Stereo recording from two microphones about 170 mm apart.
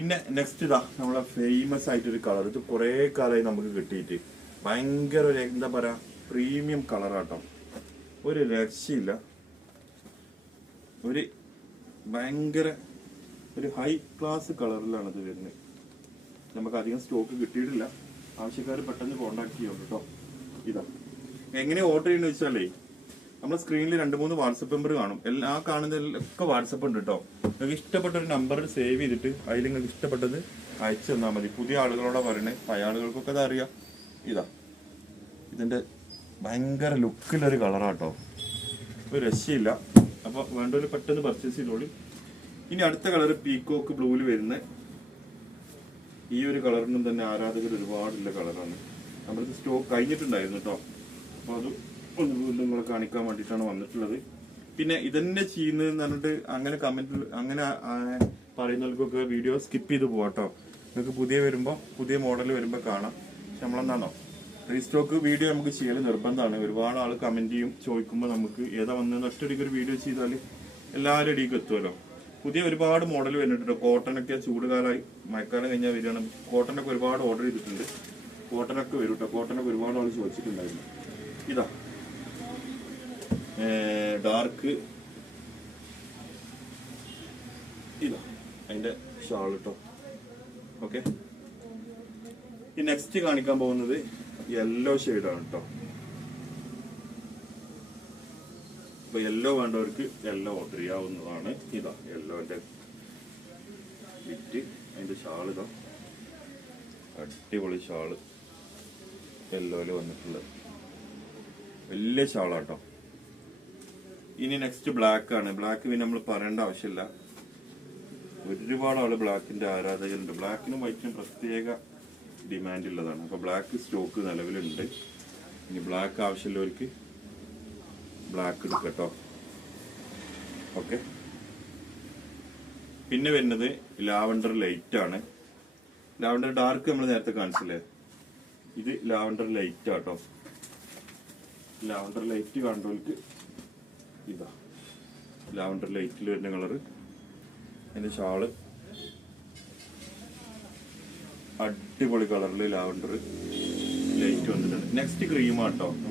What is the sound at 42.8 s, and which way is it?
Speech, 10° right (ahead or behind).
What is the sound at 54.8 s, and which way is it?
A man's voice, 5° right (ahead or behind).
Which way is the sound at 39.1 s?
Centre (ahead or behind).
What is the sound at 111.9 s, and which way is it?
Speech, 15° right (ahead or behind).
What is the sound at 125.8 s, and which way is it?
Speech, centre (ahead or behind).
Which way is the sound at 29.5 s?
10° right (ahead or behind).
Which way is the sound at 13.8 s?
5° left (ahead or behind).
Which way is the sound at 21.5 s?
10° right (ahead or behind).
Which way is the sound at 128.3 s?
5° right (ahead or behind).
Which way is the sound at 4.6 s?
10° right (ahead or behind).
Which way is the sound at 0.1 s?
Centre (ahead or behind).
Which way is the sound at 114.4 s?
5° right (ahead or behind).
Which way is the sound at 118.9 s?
15° right (ahead or behind).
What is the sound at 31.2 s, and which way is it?
Speech, centre (ahead or behind).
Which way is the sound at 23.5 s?
10° right (ahead or behind).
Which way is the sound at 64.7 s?
15° right (ahead or behind).